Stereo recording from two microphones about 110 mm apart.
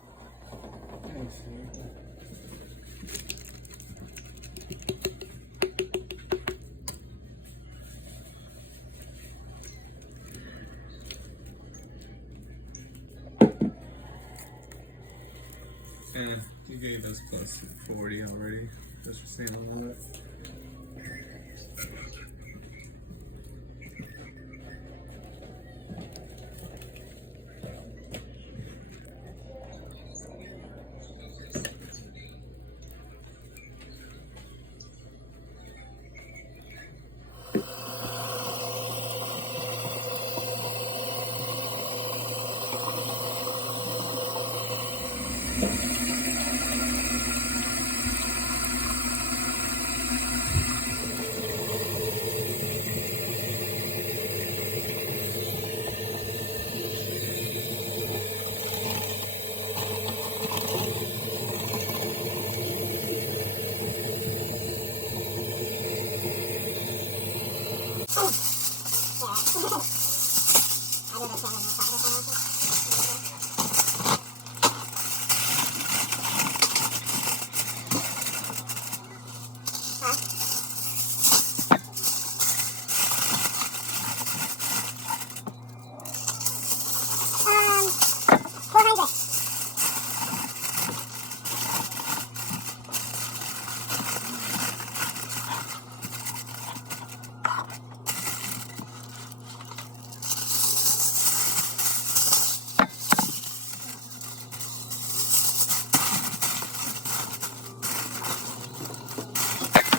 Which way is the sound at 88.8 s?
25° right (ahead or behind).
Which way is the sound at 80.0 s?
25° right (ahead or behind).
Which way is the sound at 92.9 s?
25° right (ahead or behind).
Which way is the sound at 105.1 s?
25° right (ahead or behind).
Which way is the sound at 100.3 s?
25° right (ahead or behind).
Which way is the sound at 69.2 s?
25° right (ahead or behind).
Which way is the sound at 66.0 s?
25° right (ahead or behind).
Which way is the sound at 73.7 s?
25° right (ahead or behind).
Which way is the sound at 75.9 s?
20° right (ahead or behind).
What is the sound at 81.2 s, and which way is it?
Music, 25° right (ahead or behind).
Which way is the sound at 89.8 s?
20° right (ahead or behind).